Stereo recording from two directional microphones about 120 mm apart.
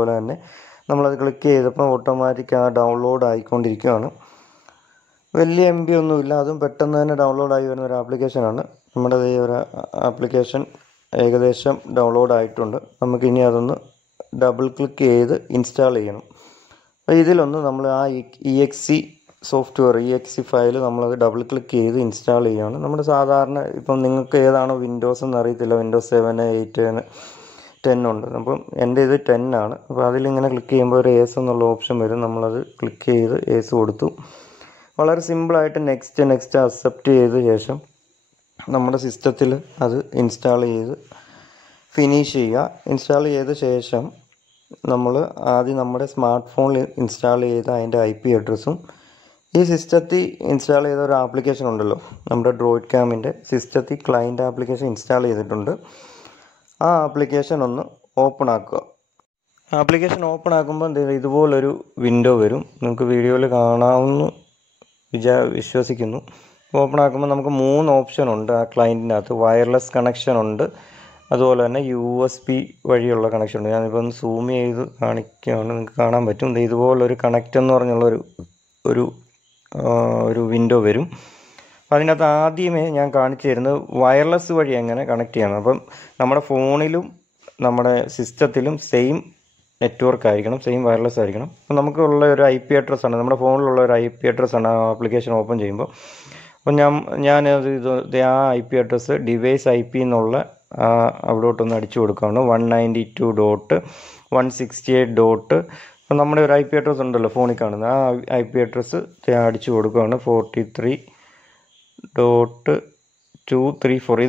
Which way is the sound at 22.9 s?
30° left (ahead or behind).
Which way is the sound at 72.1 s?
20° left (ahead or behind).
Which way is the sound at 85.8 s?
20° left (ahead or behind).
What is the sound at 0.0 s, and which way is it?
Speech, 20° left (ahead or behind).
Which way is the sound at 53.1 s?
15° left (ahead or behind).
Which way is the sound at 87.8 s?
35° left (ahead or behind).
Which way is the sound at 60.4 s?
50° left (ahead or behind).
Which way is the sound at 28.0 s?
15° left (ahead or behind).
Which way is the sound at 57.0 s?
35° left (ahead or behind).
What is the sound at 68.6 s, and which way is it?
Speech, 5° left (ahead or behind).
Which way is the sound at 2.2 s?
25° left (ahead or behind).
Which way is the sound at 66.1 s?
5° left (ahead or behind).